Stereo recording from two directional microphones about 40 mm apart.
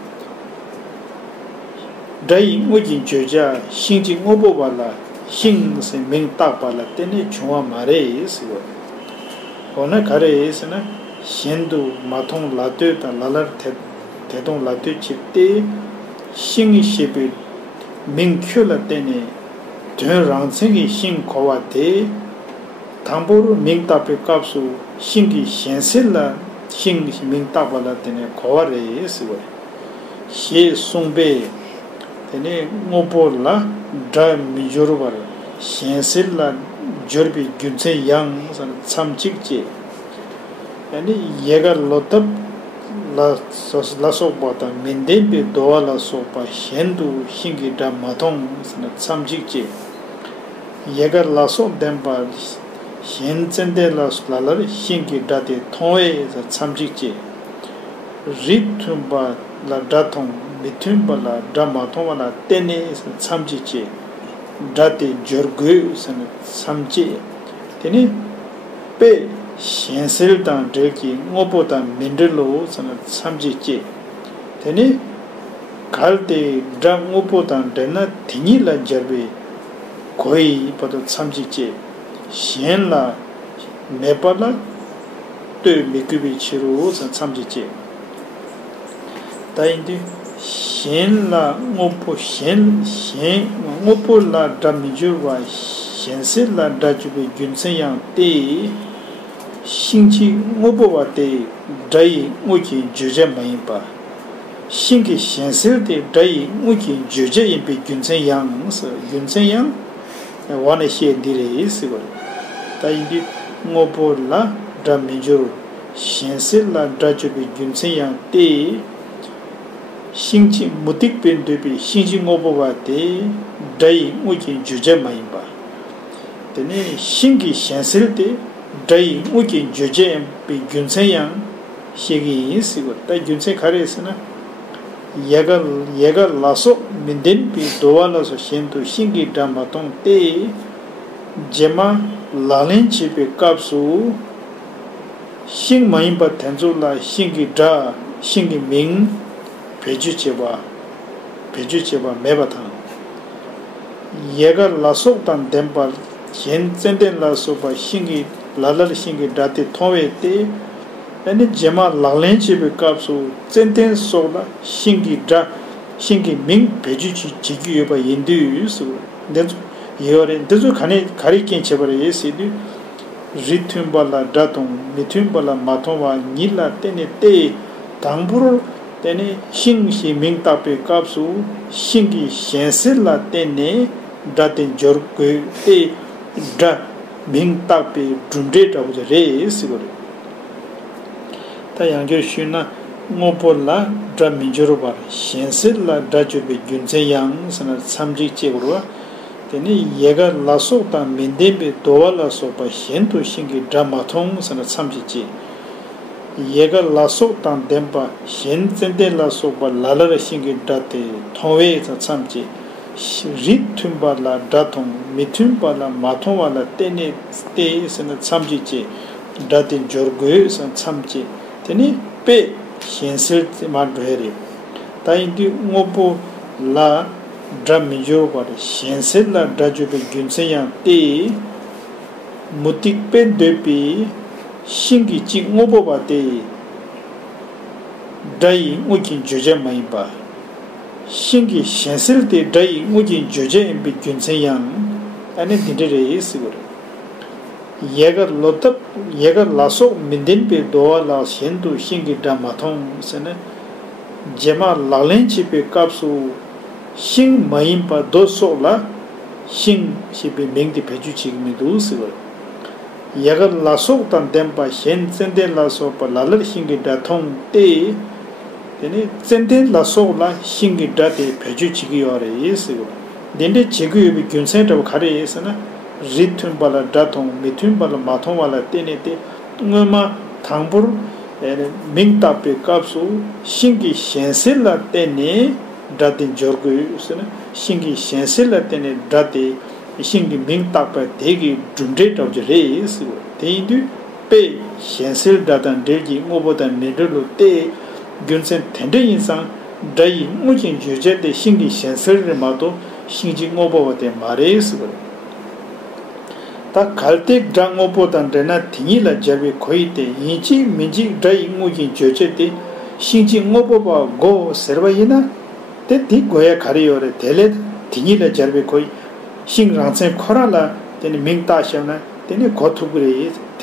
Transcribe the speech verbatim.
Dai Mujin Joja, Shinjing Obobala, Shings and Ming Tapala, Tene Chua Mare, Ona Kare is na Shendu, Maton Latut and Lalar Tedon Latu Chipte, Shing Shipit, Ming Kula Tene, Turn round singing Shin Kowate, Tamburu Ming Tapi Kapsu, Shingi Shensilla, Shing Ming Tapala Tene Kore is She Sumbe. Tene ngopola dra mijorubar shensilla jorbi gyunse yang samchikje yani yega lotab la sos la sopata mendebe doala sopa hendu hingi da matong samchikje yega la sop dempa shensende la slalar hingi date thoe samchikje ritumba la datong Bitumbala, Dramatomala, Tennis, and Samjiche, Date Jorgus and Samje, Tene Pe, Shenseldan, Dreki, Mopota, Mendelos and Samjiche, Tene Kalte, Dramopota, Dena, Tinila Jerbe, Koi, but Samjiche, Shenla, Nepala, two Mikubichiros and Samjiche. Taindi. Shen la ngopo shen shen ngopo la damijurwa shen se la dajube junsen yang te shinchi ngopo wa te dai ngoki juje mayimpa shinki shen se te dai ngoki juje yimpe junsen yang junsen yang wana she dire sigo ta indi ngopo la damijur shen se la dajube junsen yang te Shinchi Mutik Pen Debi, Shinchi Ngobovate, Dai Mukin Juja Maimba. Then Shinki Shanselte, Dai Mukin Juja and Be Junsayang, Shigi is that Junse Karesana Yagal Yagal Lasso, Minden Pi Doalas Shinto, Shingi Damaton Te, Jema Lalenchi Pe Kapsu, Shing Maimba Tanzula, Shingi Da, Shingi Ming. Pejucheba, Pejucheba Mebatan. Yega Lasoktan Dempal, Yen Zenden Lasoba, Shingi, Lala Shingi Dati Tovete, and Jema Lalenchi Capsu, Zenden Sola, Shingi Da, Shingi Ming, Pejuchi Chiguba Yindus, then you're in Dezu Karikin Chevere, Ritumbala datum, Mitumbala matoma, Nila tenete, Tambur, tene, Shing shi mingtape kapsu, Shingi shensilla tene, Datin jorque, te, da, mingtape, Dundate of the race. Tayanjo shuna, Mopola, da minjuruba, Shensilla, Dajubi, Junzeyang, Sana Samji Chegura. Tene yega laso ta mendembe doa laso pa hentu shingi dramathong sana samjichi yega laso ta dempa hen zende laso pa lalara shingi date thongwe sa samji rit thumba la dathong mithumba la mathong wala tene te sana samjichi date jorgo sa samji tene pe hensel ma dhere ta indi ngopo la drum job shensella dajube gunseyan te mutik pe depi shingi chi ngobo ba te dai ngokin joje mai ba shingi shensel te dai ngokin joje be gunseyan ane dindere sigur yega lotap yega laso minden pe doa la sendu shingi damathong sene jema lalenchi pe kapsu Shing Maimpa doso la Shing shibi mingdi pechu chigmi dusiwa. Yaga lasok tan tempa shen zenden lasok pa lalar shingi datong te tene zenden lasok la shingi date pechu chigi yore yesiwa. Dende chigi yubi gyunsen tabu kare yesana ritun bala datong mitun bala matong wala tene te ngama tangbur mingtape kapsu shingi shensil la tene Datin jorgo shingi shensilla tene date shingi mingtapa degi dundate of the race tendu pe shensil datan degi ngobodan nedulu te gyunsen tende insan dai ngujin juje de shingi shensil remato shingi ngobode mares ta kalte dangobodan dena tingila jabe koite inchi minji dai ngujin juje de shingi ngoboba go servayina te ti goya kariyore tele tingila jarbe koi sing rangsen korala tene mingta shamna tene kotubure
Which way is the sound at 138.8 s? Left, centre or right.
Left.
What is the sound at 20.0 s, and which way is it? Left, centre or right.
Speech, left.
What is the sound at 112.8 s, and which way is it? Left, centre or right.
Speech, centre.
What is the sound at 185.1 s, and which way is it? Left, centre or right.
A man's voice, centre.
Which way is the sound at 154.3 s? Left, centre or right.
Centre.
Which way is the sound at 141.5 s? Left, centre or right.
Centre.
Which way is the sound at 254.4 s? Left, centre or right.
Left.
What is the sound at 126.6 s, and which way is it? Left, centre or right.
Speech, centre.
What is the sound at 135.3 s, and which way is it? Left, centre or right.
Speech, left.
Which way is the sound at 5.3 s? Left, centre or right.
Left.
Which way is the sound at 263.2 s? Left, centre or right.
Left.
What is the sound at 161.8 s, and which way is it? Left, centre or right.
Speech, centre.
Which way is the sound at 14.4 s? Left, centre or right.
Left.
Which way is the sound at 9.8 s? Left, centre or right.
Centre.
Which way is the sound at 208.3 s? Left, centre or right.
Centre.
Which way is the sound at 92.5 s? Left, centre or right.
Centre.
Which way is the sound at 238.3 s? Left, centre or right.
Left.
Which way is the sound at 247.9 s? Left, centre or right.
Left.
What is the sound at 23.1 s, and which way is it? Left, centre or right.
A man's voice, left.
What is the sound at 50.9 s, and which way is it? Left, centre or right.
Speech, centre.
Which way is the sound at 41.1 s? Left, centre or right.
Centre.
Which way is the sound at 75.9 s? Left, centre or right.
Left.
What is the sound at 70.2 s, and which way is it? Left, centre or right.
Speech, centre.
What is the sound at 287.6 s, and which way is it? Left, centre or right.
Speech, left.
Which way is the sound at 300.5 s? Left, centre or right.
Left.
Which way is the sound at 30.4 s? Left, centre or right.
Centre.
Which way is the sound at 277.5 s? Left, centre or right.
Left.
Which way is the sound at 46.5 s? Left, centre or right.
Left.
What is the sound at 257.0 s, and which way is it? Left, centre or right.
Speech, left.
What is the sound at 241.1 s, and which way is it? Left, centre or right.
Speech, centre.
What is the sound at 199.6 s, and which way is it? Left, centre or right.
Speech, left.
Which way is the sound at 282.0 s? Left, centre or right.
Left.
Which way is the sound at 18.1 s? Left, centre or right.
Left.